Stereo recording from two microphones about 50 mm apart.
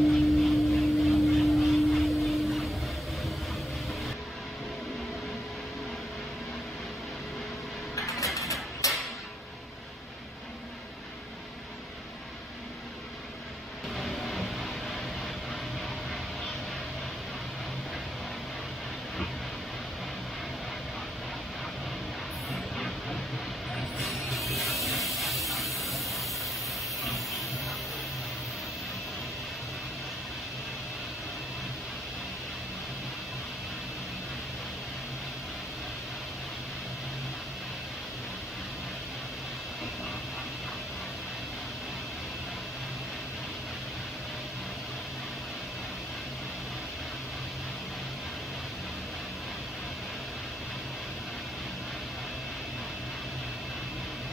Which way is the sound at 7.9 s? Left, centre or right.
Left.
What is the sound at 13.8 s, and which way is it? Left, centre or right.
Vehicle, centre.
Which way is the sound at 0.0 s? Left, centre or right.
Centre.